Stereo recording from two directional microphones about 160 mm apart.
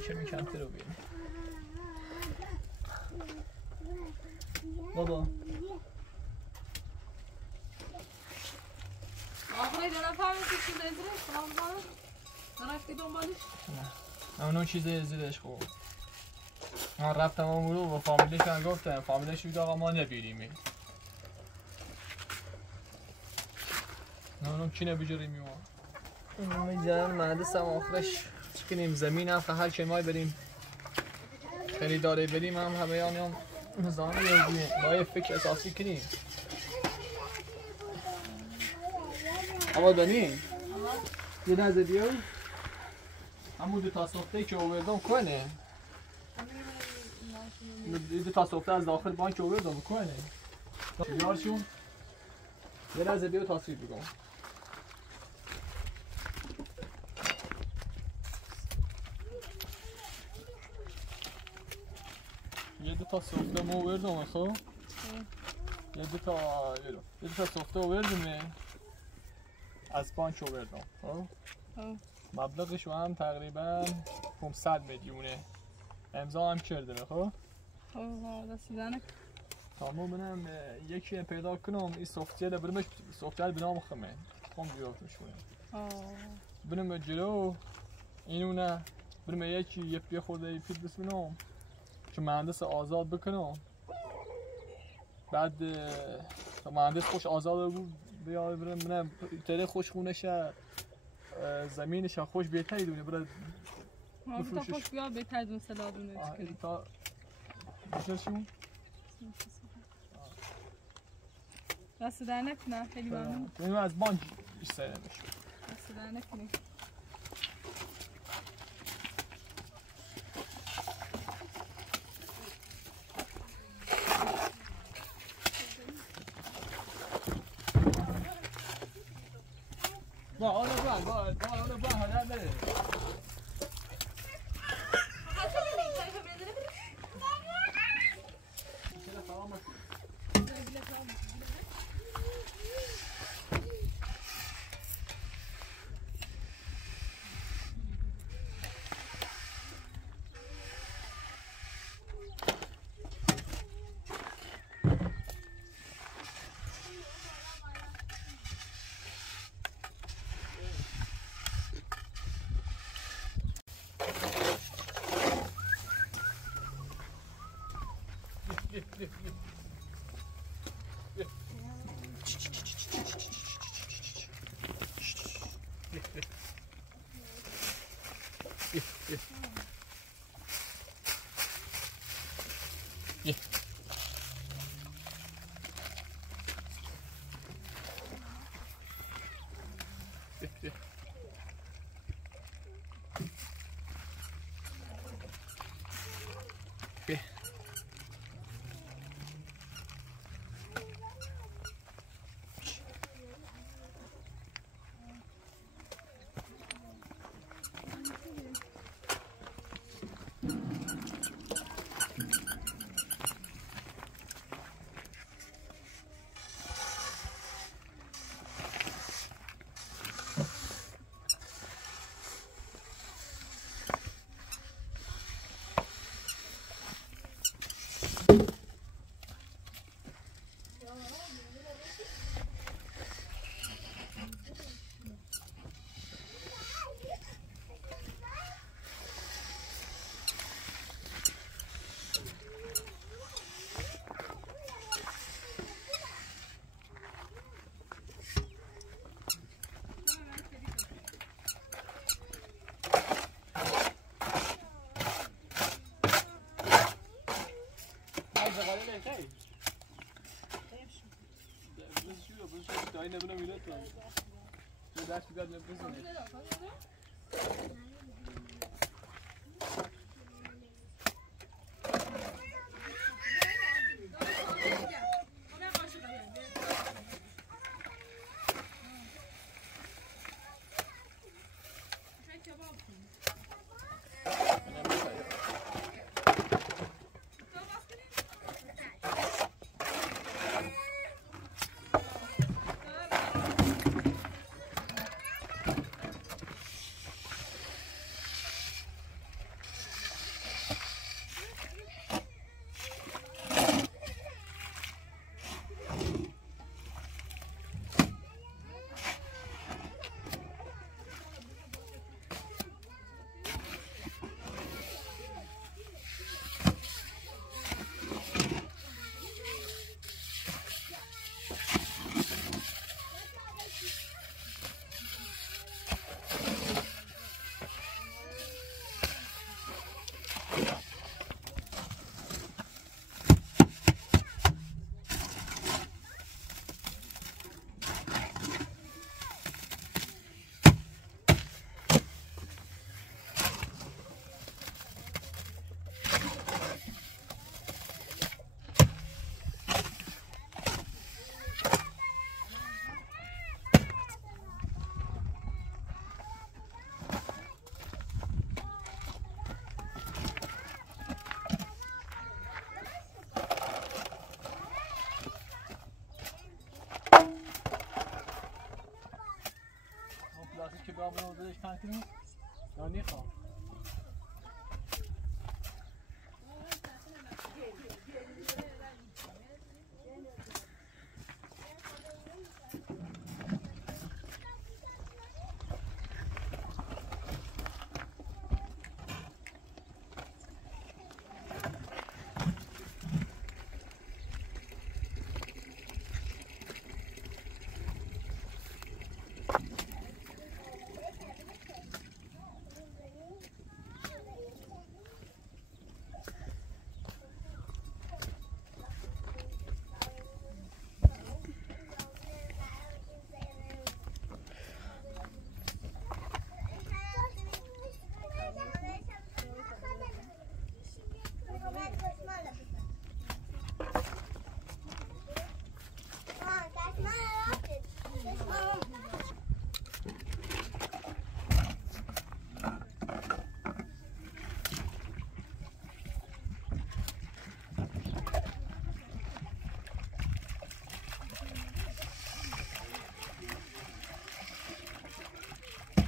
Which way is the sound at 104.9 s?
Centre (ahead or behind).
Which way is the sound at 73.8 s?
45° left (ahead or behind).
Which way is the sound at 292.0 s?
80° right.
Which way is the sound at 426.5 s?
30° right (ahead or behind).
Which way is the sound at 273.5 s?
85° right.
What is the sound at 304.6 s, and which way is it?
Splash, 10° right (ahead or behind).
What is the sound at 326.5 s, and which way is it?
Crushing, 5° right (ahead or behind).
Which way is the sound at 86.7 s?
20° right (ahead or behind).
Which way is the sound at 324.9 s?
30° right (ahead or behind).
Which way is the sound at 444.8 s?
10° right (ahead or behind).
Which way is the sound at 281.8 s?
90° right.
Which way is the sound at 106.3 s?
15° right (ahead or behind).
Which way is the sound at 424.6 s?
20° right (ahead or behind).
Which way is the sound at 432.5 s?
10° right (ahead or behind).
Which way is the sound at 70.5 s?
20° right (ahead or behind).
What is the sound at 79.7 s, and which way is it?
Speech, 25° right (ahead or behind).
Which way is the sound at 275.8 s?
90° right.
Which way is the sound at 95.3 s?
25° right (ahead or behind).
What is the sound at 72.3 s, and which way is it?
Speech, 20° right (ahead or behind).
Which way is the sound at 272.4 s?
75° right (ahead or behind).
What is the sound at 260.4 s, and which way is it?
Vehicle, 50° right (ahead or behind).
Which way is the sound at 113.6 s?
20° right (ahead or behind).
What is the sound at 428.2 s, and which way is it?
Children playing, 35° right (ahead or behind).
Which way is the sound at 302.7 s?
5° right (ahead or behind).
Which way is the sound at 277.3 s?
90° right.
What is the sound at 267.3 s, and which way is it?
Speech, 80° left.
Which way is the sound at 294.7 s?
30° right (ahead or behind).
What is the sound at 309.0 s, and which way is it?
Vehicle, centre (ahead or behind).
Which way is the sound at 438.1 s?
20° right (ahead or behind).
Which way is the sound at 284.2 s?
5° right (ahead or behind).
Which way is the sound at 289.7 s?
10° right (ahead or behind).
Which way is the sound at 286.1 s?
15° left (ahead or behind).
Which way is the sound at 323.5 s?
30° right (ahead or behind).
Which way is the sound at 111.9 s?
5° right (ahead or behind).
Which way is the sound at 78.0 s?
Centre (ahead or behind).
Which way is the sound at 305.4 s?
Centre (ahead or behind).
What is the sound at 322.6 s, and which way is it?
Vehicle, 30° right (ahead or behind).